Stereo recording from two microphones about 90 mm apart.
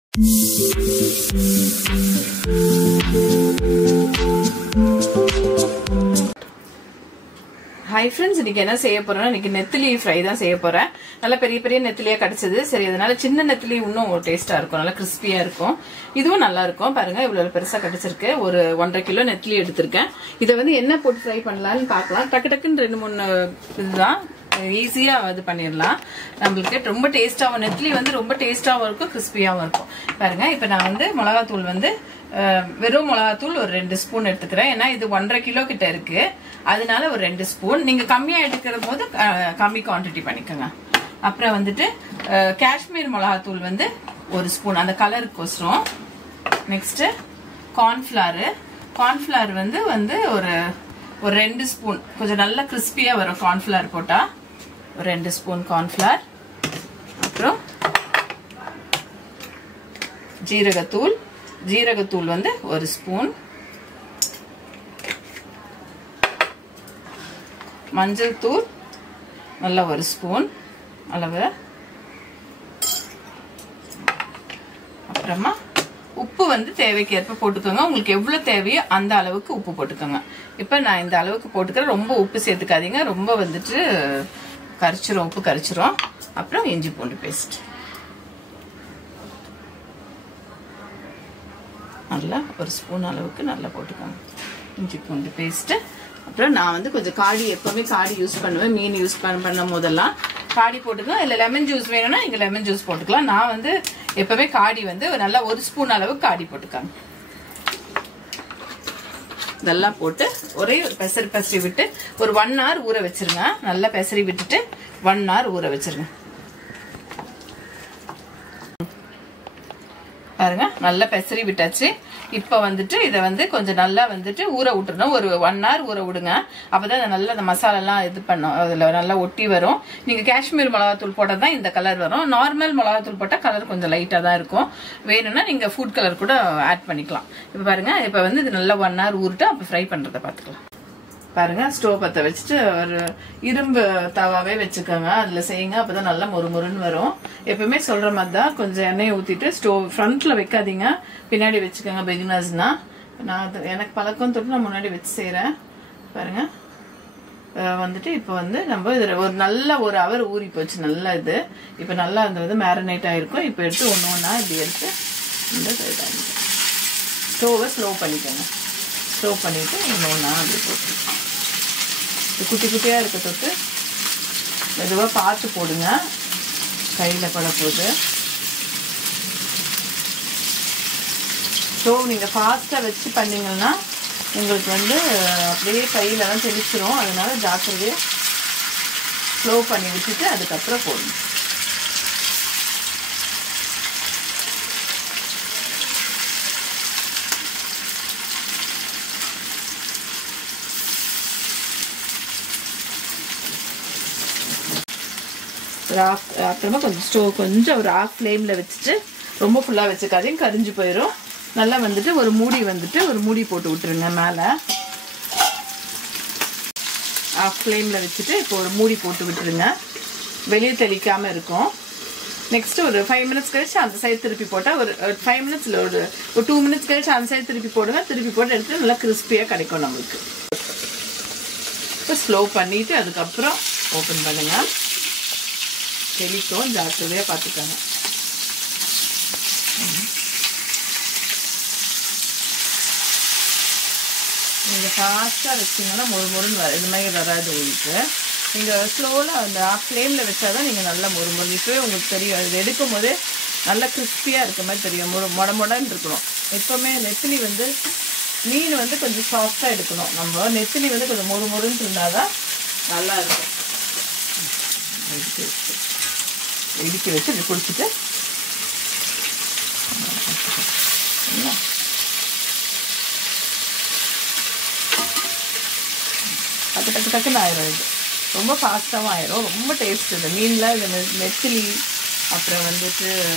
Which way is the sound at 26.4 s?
5° left (ahead or behind).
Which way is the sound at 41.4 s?
15° left (ahead or behind).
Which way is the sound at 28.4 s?
20° left (ahead or behind).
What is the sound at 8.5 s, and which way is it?
A woman's voice, 20° left (ahead or behind).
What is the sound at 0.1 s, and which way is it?
Music, centre (ahead or behind).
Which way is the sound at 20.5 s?
55° left (ahead or behind).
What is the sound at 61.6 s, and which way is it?
A woman's voice, 15° left (ahead or behind).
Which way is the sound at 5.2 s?
Centre (ahead or behind).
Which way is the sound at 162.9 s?
20° right (ahead or behind).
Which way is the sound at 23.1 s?
30° left (ahead or behind).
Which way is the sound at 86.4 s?
20° left (ahead or behind).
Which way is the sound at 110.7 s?
20° left (ahead or behind).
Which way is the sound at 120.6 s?
10° left (ahead or behind).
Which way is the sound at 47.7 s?
10° left (ahead or behind).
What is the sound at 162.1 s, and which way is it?
A woman's voice, 5° right (ahead or behind).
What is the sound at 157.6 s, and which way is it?
A woman's voice, 20° right (ahead or behind).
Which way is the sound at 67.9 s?
10° left (ahead or behind).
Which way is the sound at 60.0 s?
15° left (ahead or behind).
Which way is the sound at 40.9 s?
Centre (ahead or behind).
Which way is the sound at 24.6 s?
25° left (ahead or behind).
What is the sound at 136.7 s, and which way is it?
Speech, 15° left (ahead or behind).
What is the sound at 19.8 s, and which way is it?
Speech, 40° left (ahead or behind).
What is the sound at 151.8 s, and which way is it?
A woman's voice, 10° right (ahead or behind).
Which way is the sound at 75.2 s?
10° left (ahead or behind).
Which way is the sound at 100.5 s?
20° left (ahead or behind).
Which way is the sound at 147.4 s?
20° right (ahead or behind).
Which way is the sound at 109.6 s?
45° left (ahead or behind).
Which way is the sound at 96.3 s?
25° left (ahead or behind).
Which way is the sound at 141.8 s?
20° right (ahead or behind).